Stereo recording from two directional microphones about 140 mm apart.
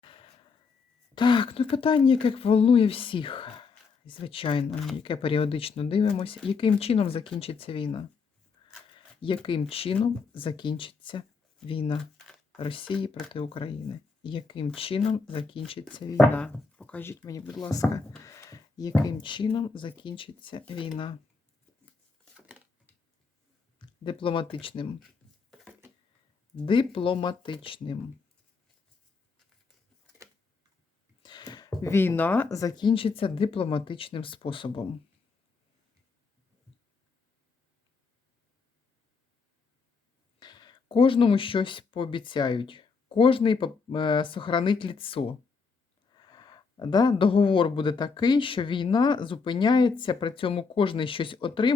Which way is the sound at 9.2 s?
35° left (ahead or behind).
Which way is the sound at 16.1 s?
10° left (ahead or behind).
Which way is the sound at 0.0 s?
40° left (ahead or behind).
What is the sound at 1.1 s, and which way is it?
Speech, 35° left (ahead or behind).